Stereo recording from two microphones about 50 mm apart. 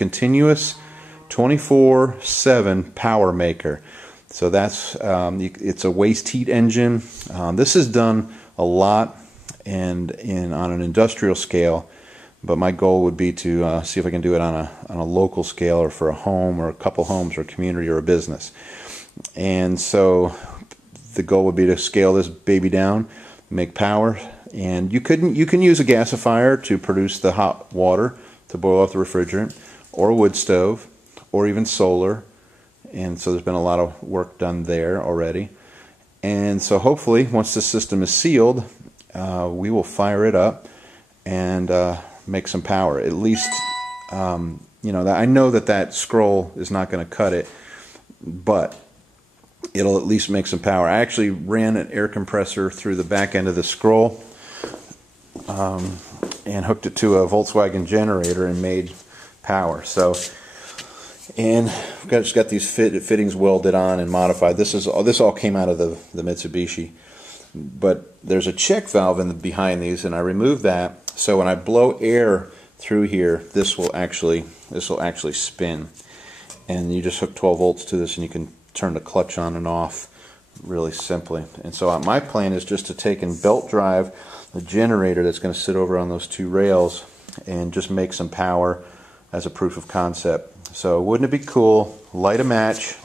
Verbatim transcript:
continuous twenty-four seven power maker. So that's um, it's a waste heat engine. Um, this is done a lot and in on an industrial scale, but my goal would be to uh, see if I can do it on a on a local scale, or for a home or a couple homes or a community or a business. And so the goal would be to scale this baby down, make power, and you couldn't you can use a gasifier to produce the hot water to boil off the refrigerant, or a wood stove, or even solar. And so there's been a lot of work done there already. And so hopefully once the system is sealed, uh, we will fire it up and uh, make some power. At least um, you know, I know that that scroll is not going to cut it, but it'll at least make some power. I actually ran an air compressor through the back end of the scroll um, and hooked it to a Volkswagen generator and made power. So, and I've got, just got these fit, fittings welded on and modified. This is all, this all came out of the, the Mitsubishi. But there's a check valve in the, behind these, and I removed that. So when I blow air through here, this will actually this will actually spin. And you just hook twelve volts to this, and you can turn the clutch on and off really simply. And so my plan is just to take and belt drive the generator that's going to sit over on those two rails and just make some power as a proof of concept. So wouldn't it be cool? Light a match,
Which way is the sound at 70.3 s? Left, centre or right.
Right.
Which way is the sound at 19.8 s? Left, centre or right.
Centre.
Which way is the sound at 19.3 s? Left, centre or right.
Right.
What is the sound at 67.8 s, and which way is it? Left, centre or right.
Speech, right.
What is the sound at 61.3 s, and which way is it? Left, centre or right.
Speech, centre.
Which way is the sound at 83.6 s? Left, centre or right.
Right.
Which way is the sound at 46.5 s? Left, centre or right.
Centre.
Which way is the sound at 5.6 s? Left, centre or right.
Centre.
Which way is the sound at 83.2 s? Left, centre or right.
Centre.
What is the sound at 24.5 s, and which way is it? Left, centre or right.
Speech, right.